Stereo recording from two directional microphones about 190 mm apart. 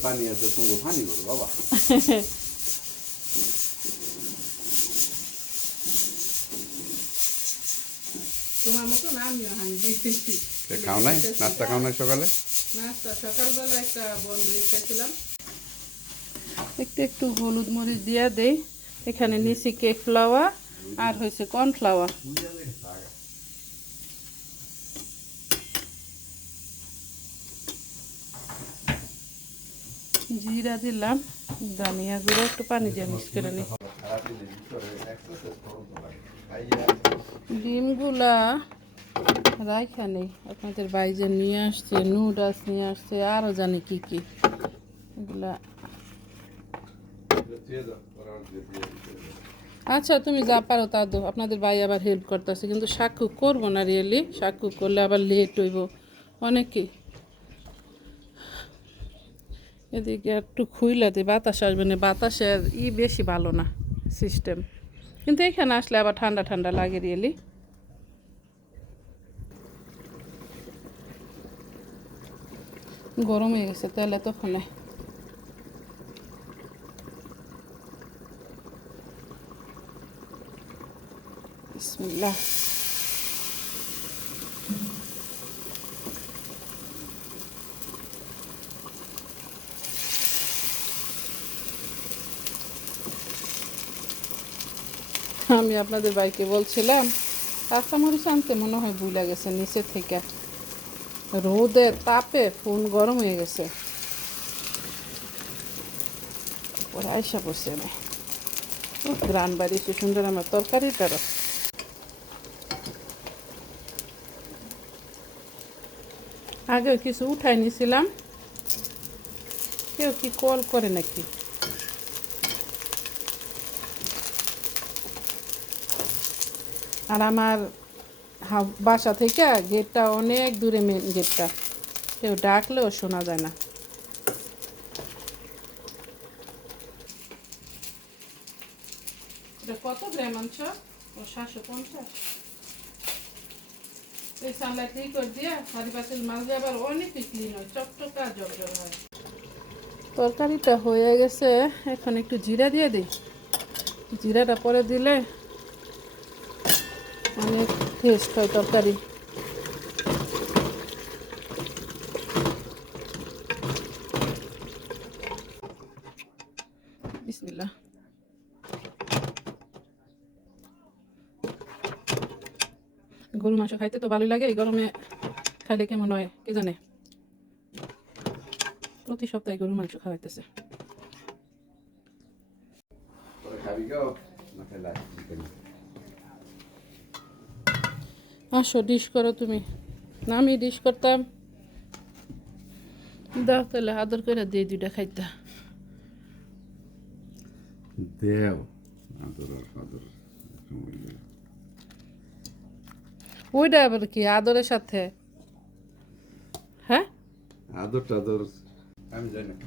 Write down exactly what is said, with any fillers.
বানিয়েছে তুমি পানি করো বাবা তোমার মতো আমিও হাঙ্গি খাও নাই নাস্তা খাও নাই সকালে নাস্তা সকালবেলা একটা বন্ধু এসেছিলাম একটু একটু হলুদ মরিচ দিয়ে দেই এখানে নিচে কেক ফ্লাওয়ার আর হয়েছে কর্নফ্লাওয়ার জিরা দিলাম ধনিয়া গুঁড়ো একটু পানি দিয়ে মিক্স করে নিই ডিমগুলা রাইখা নেই আপনাদের বাইরে নিয়ে আসছে নুডলস নিয়ে আসছে আরও জানি কি কি এগুলা আচ্ছা তুমি যা পারো তা দো আপনাদের ভাই আবার হেল্প করতেছে কিন্তু সাক্ষু করবো না রিয়েলি সাক্ষু করলে আবার লেট হইব অনেকেই এদিকে একটু খুইলাতে বাতাস আসবে না বাতাসের ই বেশি ভালো না সিস্টেম কিন্তু এখানে আসলে আবার ঠান্ডা ঠান্ডা লাগে রিয়েলি গরম হয়ে গেছে তাহলে তখন বিসমিল্লাহ আমি আপনাদের বাইকে বলছিলাম কাঁচামরিচ আনতে মনে হয় ভুলে গেছে নিচে থেকে রোদে তাপে ফোন গরম হয়ে গেছে ওরা আইসা পড়ছে না ও গ্রান বাড়ি সে সুন্দর আমার তরকারিটারও আগে কিছু উঠাই নিয়েছিলাম কেউ কি কল করে নাকি আর আমার বাসা থেকে গেটটা অনেক দূরে মেন গেটটা কেউ ডাকলেও শোনা যায় না কত গ্রাম আনছ ও সাতশো পঞ্চাশ এই সানলাইট ঠিক করে দিয়ে সাড়ে পাঁচের মাছ দিয়ে আবার অনেক ক্লিন হয় চকচকা জবজব হয় তরকারিটা হয়ে গেছে এখন একটু জিরা দিয়ে দিই জিরাটা পরে দিলে অনেক টেস্ট হয় তরকারি বিসমিল্লাহ গরু মাংস খাইতে তো ভালোই লাগে এই গরমে খাইলে কেমন হয় কে জানে প্রতি সপ্তাহে গরু মাংস খাওয়াইতেছে আসো ডিশ করো তুমি না আমি ডিশ করতাম দাও তাহলে আদর করে দিয়ে দুইটা খাইতা দেও আদর আদর ওইটা আবার কি আদরের সাথে হ্যাঁ আদর টাদর আমি জানি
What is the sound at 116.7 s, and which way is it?
Speech, 15° left (ahead or behind).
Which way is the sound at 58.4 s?
30° left (ahead or behind).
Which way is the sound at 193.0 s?
20° left (ahead or behind).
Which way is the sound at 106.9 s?
20° left (ahead or behind).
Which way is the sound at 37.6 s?
15° left (ahead or behind).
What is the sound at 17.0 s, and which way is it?
Speech, 15° left (ahead or behind).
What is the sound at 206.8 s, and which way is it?
Speech, 10° left (ahead or behind).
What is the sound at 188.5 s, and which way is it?
A woman's voice, 25° left (ahead or behind).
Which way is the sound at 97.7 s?
25° left (ahead or behind).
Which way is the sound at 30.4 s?
10° left (ahead or behind).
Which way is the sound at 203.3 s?
15° left (ahead or behind).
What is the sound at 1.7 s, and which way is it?
Speech, 30° left (ahead or behind).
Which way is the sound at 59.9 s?
30° left (ahead or behind).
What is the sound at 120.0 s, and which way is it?
Speech, 15° left (ahead or behind).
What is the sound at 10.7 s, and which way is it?
Sanding, centre (ahead or behind).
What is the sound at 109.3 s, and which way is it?
Speech, 20° left (ahead or behind).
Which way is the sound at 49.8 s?
20° left (ahead or behind).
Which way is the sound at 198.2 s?
50° left (ahead or behind).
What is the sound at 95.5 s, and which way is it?
Speech, 15° left (ahead or behind).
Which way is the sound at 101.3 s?
20° left (ahead or behind).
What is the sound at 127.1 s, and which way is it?
Speech, 15° left (ahead or behind).